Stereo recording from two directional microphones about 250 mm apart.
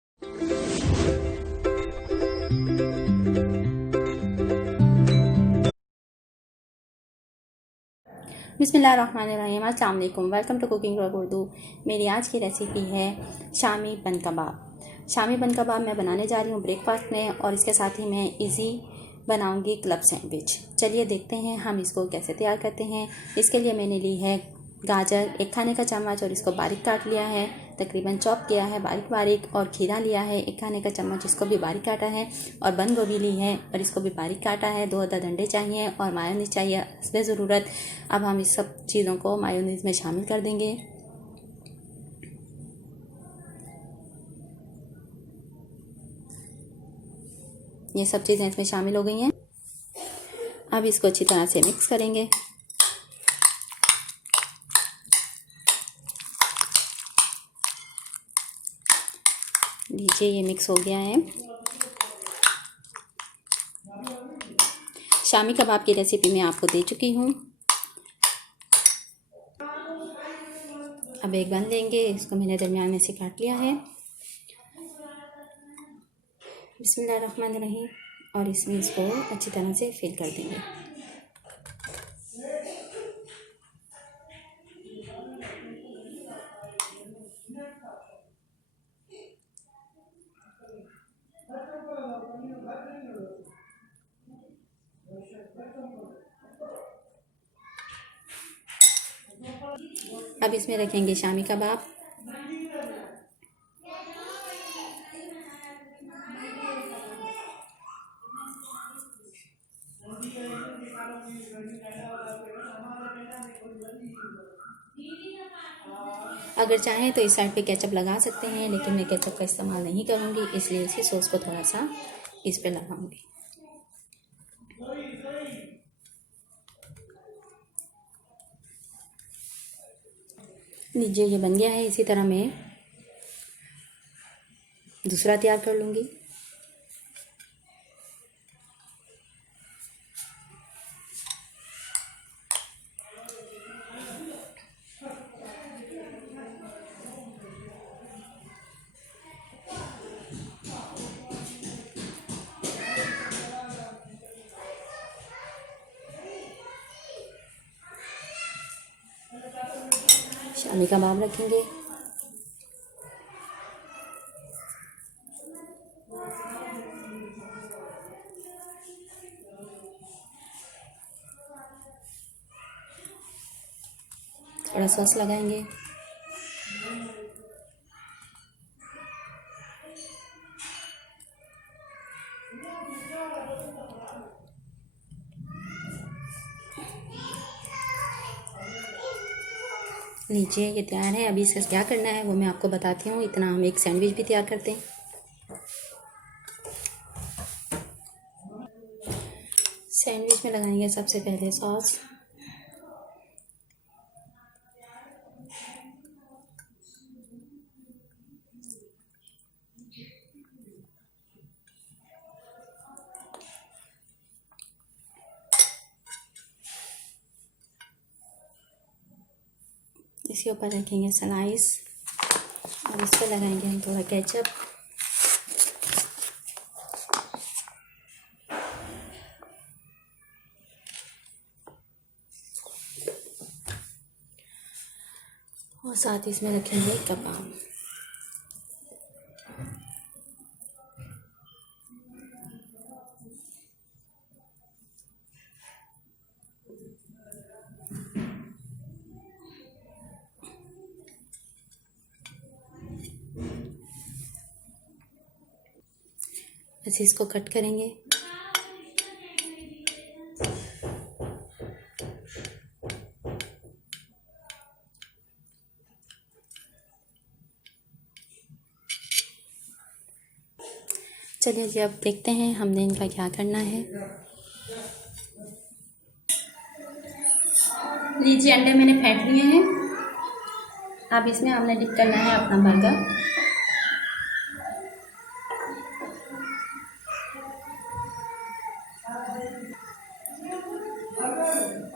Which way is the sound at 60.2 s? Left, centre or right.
Left.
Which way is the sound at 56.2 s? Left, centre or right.
Centre.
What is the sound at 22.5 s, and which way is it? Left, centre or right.
A woman's voice, centre.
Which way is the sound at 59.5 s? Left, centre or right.
Centre.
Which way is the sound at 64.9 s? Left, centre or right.
Centre.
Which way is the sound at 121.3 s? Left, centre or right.
Right.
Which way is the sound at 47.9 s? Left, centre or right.
Centre.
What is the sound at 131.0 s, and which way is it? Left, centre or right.
A woman's voice, right.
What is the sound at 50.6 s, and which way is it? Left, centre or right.
A woman's voice, centre.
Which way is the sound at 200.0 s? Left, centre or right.
Right.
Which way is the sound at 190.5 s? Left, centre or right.
Right.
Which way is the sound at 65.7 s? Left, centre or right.
Left.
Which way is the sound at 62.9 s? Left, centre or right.
Centre.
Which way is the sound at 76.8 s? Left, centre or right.
Right.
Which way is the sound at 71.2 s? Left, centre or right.
Right.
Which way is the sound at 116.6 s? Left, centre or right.
Right.